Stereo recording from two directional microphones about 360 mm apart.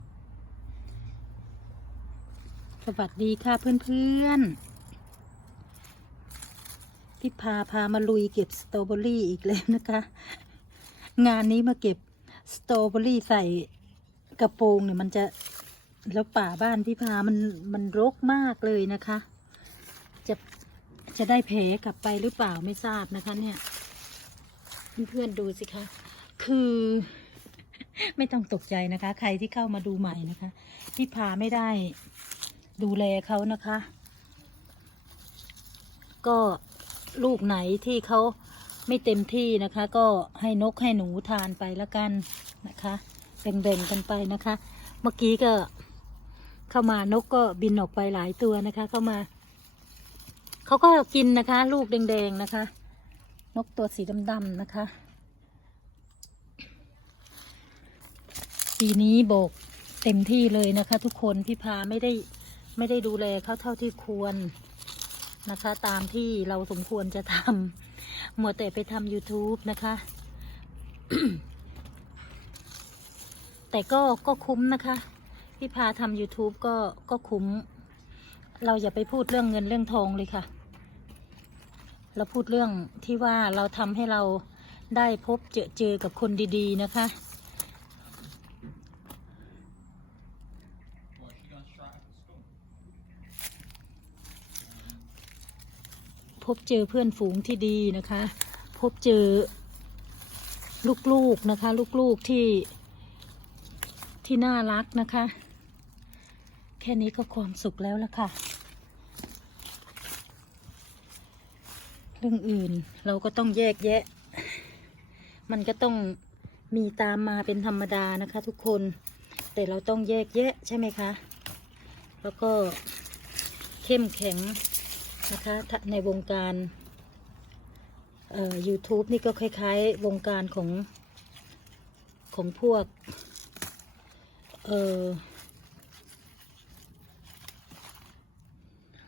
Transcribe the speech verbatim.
สวัสดีค่ะเพื่อนๆพี่พาพามาลุยเก็บสตรอเบอรี่อีกแล้วนะคะงานนี้มาเก็บสตรอเบอรี่ใส่กระโปรงเนี่ยมันจะแล้วป่าบ้านพี่พามันมันรกมากเลยนะคะจะจะได้แผลกลับไปหรือเปล่าไม่ทราบนะคะเนี่ยเพื่อนๆดูสิคะคือไม่ต้องตกใจนะคะใครที่เข้ามาดูใหม่นะคะพี่พาไม่ได้ดูแลเขานะคะก็ลูกไหนที่เขาไม่เต็มที่นะคะก็ให้นกให้หนูทานไปแล้วกันนะคะแบ่งๆกันไปนะคะเมื่อกี้ก็เข้ามานกก็บินออกไปหลายตัวนะคะเข้ามาเขาก็กินนะคะลูกแดงๆนะคะนกตัวสีดำๆนะคะปีนี้โบกเต็มที่เลยนะคะทุกคนพี่พาไม่ได้ไม่ได้ดูแลเขาเท่าที่ควรนะคะตามที่เราสมควรจะทำมัวแต่ไปทำ ยูทูบ นะคะ แต่ก็ก็คุ้มนะคะพี่พาทำ ยูทูบ ก็ก็คุ้มเราอย่าไปพูดเรื่องเงินเรื่องทองเลยค่ะเราพูดเรื่องที่ว่าเราทำให้เราได้พบเจอเจอกับคนดีๆนะคะพบเจอเพื่อนฝูงที่ดีนะคะพบเจอลูกๆนะคะลูกๆที่ที่น่ารักนะคะแค่นี้ก็ความสุขแล้วล่ะค่ะเรื่องอื่นเราก็ต้องแยกแยะมันก็ต้องมีตามมาเป็นธรรมดานะคะทุกคนแต่เราต้องแยกแยะใช่ไหมคะแล้วก็เข้มแข็งนะคะในวงการเอ่อ ยูทูบ นี่ก็คล้ายๆวงการของของพวกเอ่อ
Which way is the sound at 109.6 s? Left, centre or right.
Centre.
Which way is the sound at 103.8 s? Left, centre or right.
Centre.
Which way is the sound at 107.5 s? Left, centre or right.
Centre.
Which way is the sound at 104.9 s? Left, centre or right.
Centre.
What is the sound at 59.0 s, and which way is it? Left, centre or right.
Speech, left.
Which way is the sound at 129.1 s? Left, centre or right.
Centre.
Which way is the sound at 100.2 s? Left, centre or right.
Centre.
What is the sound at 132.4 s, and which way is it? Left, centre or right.
Speech, centre.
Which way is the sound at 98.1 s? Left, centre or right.
Centre.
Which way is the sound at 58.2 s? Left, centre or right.
Centre.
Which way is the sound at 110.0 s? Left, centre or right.
Centre.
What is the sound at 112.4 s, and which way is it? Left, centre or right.
Speech, centre.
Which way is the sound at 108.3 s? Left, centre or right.
Centre.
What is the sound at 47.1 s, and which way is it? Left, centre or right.
Speech, centre.